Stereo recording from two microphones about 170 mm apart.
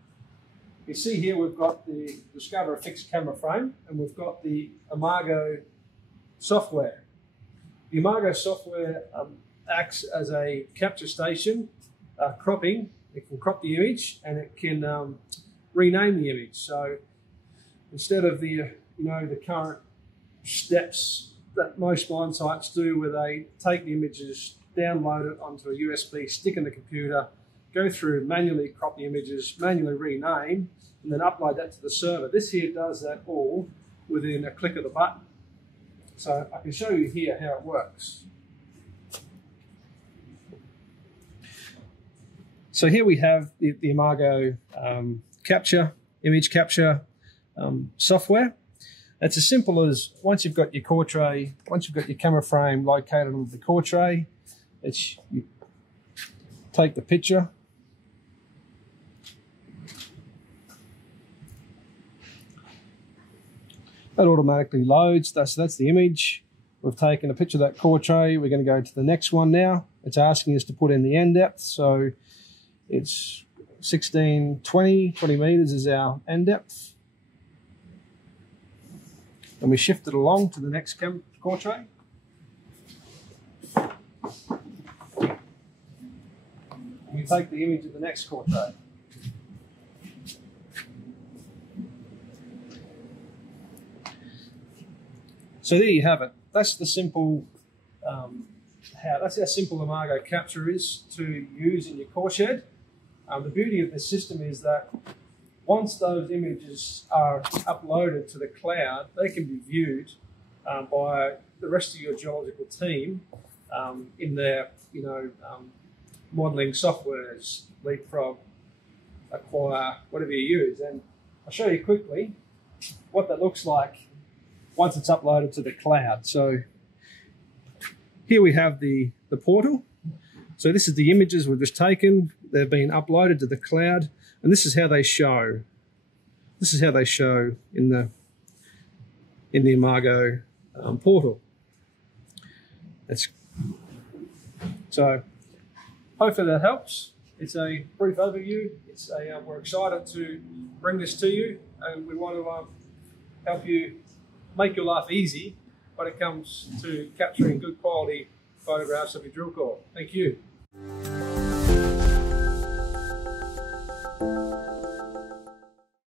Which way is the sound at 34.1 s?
10° left (ahead or behind).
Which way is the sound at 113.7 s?
5° left (ahead or behind).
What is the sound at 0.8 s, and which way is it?
Speech, 5° left (ahead or behind).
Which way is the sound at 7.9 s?
15° left (ahead or behind).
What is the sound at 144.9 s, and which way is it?
Speech, 45° left (ahead or behind).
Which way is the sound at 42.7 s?
55° left (ahead or behind).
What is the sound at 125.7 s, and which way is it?
Speech, 40° left (ahead or behind).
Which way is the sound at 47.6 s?
65° left (ahead or behind).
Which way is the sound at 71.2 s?
40° left (ahead or behind).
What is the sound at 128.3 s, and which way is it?
Speech, 65° left (ahead or behind).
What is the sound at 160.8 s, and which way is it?
Music, centre (ahead or behind).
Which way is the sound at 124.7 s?
25° left (ahead or behind).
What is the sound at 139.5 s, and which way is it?
Speech, 70° left (ahead or behind).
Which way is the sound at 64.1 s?
50° left (ahead or behind).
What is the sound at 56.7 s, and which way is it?
Speech, 50° left (ahead or behind).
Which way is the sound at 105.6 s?
10° left (ahead or behind).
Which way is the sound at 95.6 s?
40° left (ahead or behind).